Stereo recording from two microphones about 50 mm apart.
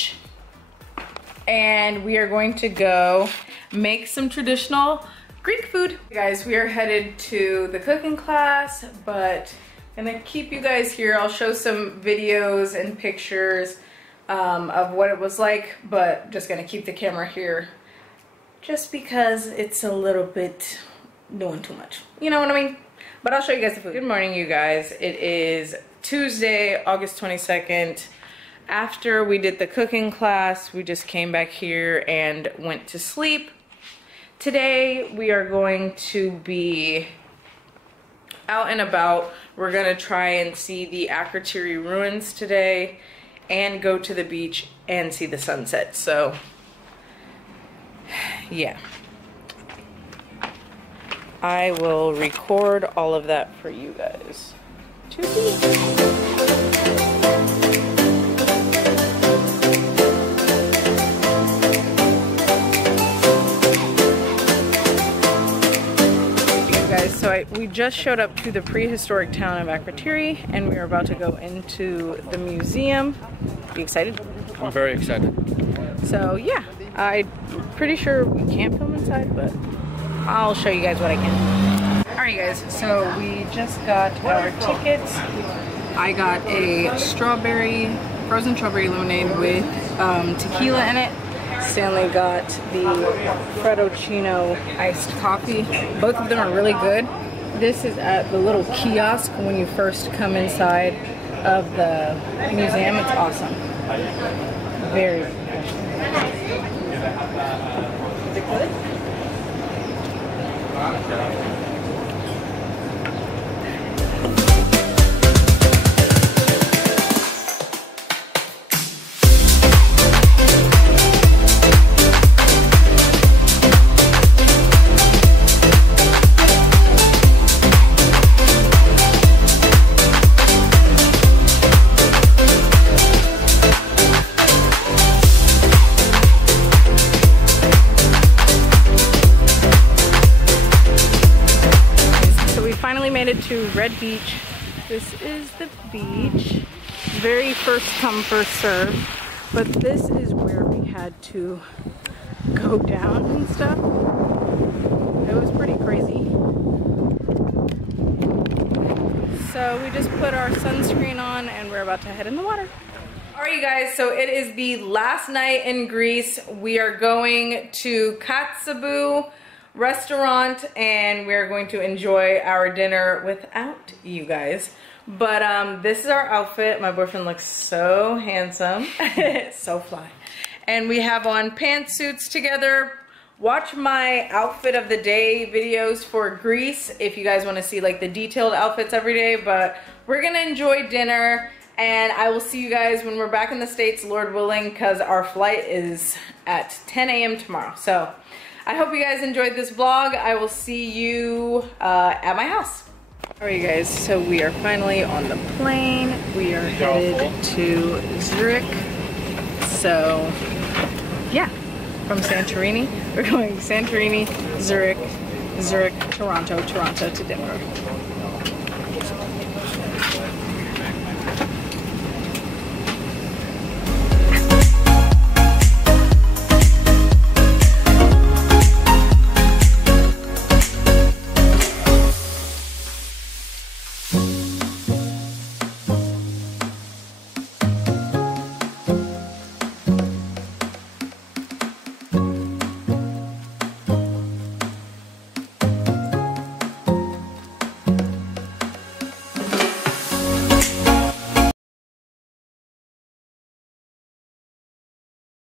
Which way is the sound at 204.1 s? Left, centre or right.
Centre.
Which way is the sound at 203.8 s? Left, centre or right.
Right.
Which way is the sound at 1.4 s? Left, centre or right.
Left.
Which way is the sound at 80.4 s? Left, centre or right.
Centre.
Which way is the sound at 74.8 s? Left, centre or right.
Centre.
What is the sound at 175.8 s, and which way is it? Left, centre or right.
Speech, left.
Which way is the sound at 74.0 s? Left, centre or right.
Right.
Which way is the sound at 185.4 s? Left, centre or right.
Centre.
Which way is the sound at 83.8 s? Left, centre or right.
Centre.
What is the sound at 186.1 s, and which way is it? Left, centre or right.
Speech, centre.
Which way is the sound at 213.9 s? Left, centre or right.
Right.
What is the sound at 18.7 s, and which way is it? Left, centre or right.
Speech, centre.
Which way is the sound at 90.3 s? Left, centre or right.
Right.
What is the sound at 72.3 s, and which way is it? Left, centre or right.
Speech, right.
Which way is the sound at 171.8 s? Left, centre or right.
Centre.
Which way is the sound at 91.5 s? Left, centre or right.
Right.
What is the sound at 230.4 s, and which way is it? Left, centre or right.
Music, centre.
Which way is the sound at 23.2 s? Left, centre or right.
Centre.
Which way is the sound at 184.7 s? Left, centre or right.
Centre.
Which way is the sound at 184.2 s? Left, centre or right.
Centre.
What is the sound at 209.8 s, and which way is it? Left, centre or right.
Speech, centre.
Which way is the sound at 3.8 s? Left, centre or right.
Centre.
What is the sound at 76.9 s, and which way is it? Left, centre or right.
Speech, right.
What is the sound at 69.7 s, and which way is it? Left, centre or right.
Speech, centre.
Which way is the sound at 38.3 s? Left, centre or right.
Centre.